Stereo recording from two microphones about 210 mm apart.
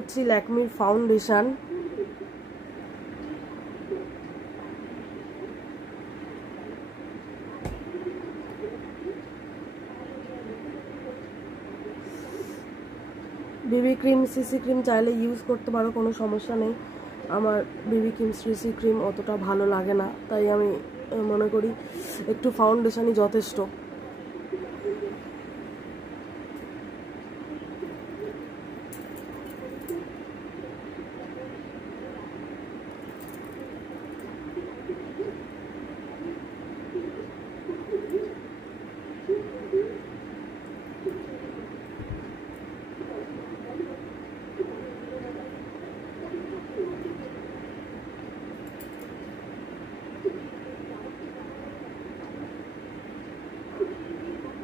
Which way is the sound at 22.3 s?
15° left (ahead or behind).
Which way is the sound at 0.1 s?
15° left (ahead or behind).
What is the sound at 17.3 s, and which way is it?
Speech, 20° left (ahead or behind).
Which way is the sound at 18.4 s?
15° left (ahead or behind).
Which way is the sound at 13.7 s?
15° left (ahead or behind).